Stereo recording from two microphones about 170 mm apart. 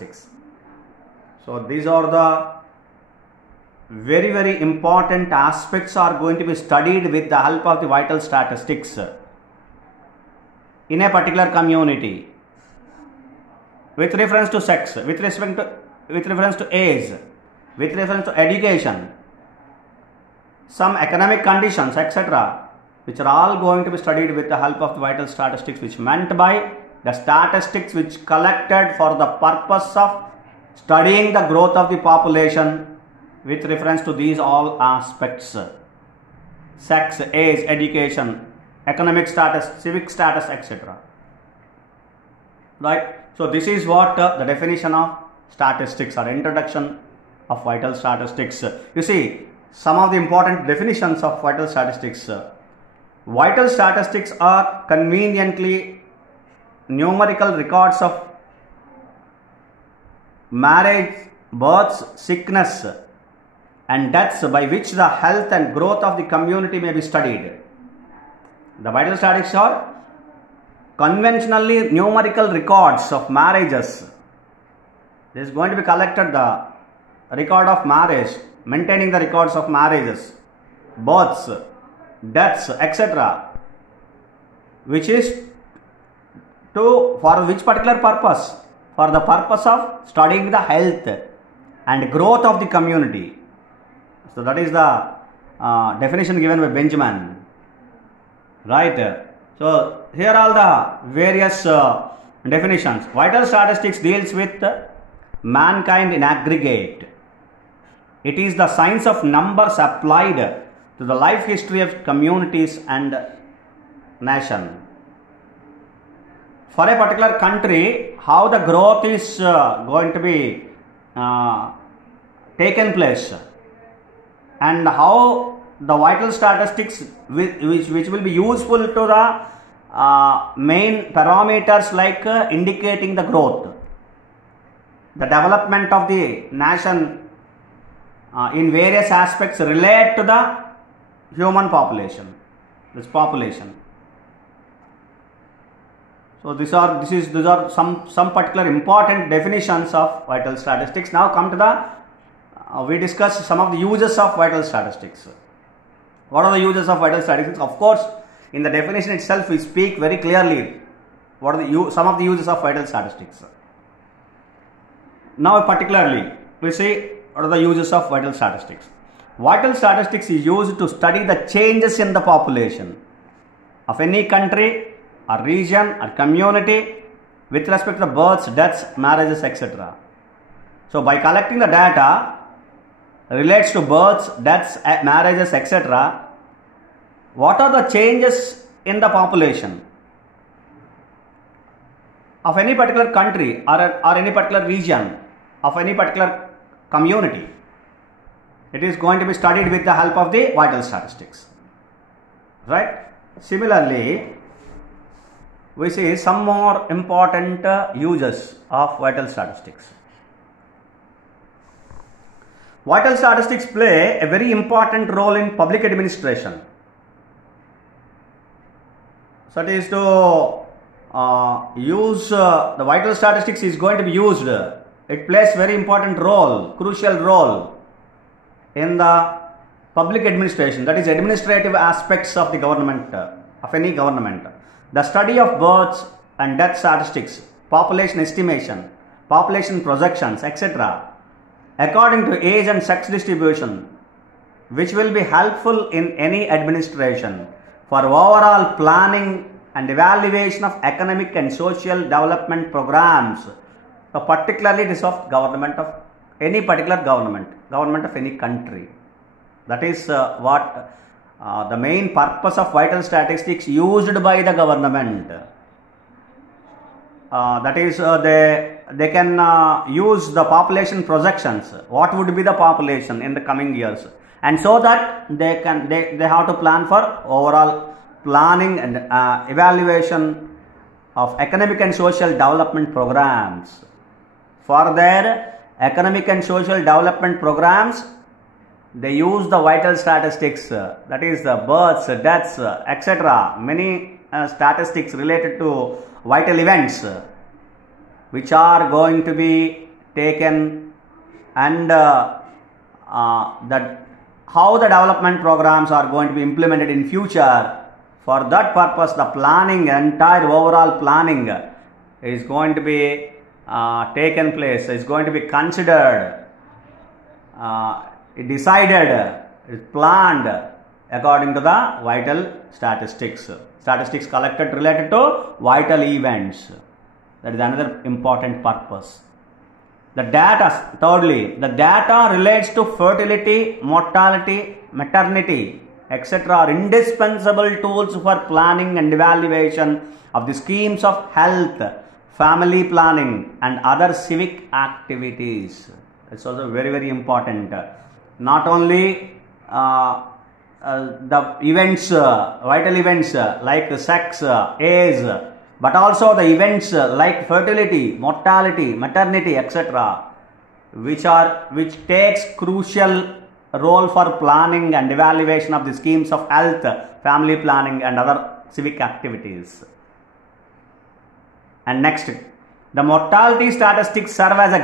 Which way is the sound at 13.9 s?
35° right (ahead or behind).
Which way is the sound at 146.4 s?
30° right (ahead or behind).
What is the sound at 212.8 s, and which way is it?
Speech, 20° right (ahead or behind).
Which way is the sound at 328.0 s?
30° right (ahead or behind).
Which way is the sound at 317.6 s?
15° right (ahead or behind).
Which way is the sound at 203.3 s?
25° right (ahead or behind).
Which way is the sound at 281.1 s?
20° right (ahead or behind).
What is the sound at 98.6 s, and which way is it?
A man's voice, 40° right (ahead or behind).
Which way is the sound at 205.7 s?
20° right (ahead or behind).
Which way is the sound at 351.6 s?
25° right (ahead or behind).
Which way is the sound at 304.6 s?
20° right (ahead or behind).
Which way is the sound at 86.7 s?
25° right (ahead or behind).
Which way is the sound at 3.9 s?
25° right (ahead or behind).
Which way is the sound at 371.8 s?
15° right (ahead or behind).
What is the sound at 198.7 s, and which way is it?
A man's voice, 25° right (ahead or behind).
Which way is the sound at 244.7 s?
20° right (ahead or behind).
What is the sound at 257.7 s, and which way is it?
A man's voice, 15° right (ahead or behind).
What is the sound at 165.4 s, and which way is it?
A man's voice, 35° right (ahead or behind).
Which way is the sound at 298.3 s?
15° right (ahead or behind).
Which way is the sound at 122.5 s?
35° right (ahead or behind).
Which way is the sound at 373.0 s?
30° right (ahead or behind).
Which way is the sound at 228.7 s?
25° right (ahead or behind).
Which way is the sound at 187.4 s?
30° right (ahead or behind).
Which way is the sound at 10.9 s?
30° right (ahead or behind).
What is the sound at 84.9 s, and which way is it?
A man's voice, 25° right (ahead or behind).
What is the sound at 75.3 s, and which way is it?
A man's voice, 20° right (ahead or behind).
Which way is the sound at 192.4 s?
25° right (ahead or behind).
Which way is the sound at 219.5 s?
20° right (ahead or behind).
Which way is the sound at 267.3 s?
20° right (ahead or behind).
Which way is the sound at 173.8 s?
25° right (ahead or behind).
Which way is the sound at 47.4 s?
25° right (ahead or behind).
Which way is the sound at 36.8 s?
30° right (ahead or behind).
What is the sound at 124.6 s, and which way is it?
A man's voice, 30° right (ahead or behind).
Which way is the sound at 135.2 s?
20° right (ahead or behind).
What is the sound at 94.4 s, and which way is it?
Speech, 20° right (ahead or behind).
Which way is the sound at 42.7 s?
30° right (ahead or behind).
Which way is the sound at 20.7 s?
25° right (ahead or behind).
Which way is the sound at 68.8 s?
30° right (ahead or behind).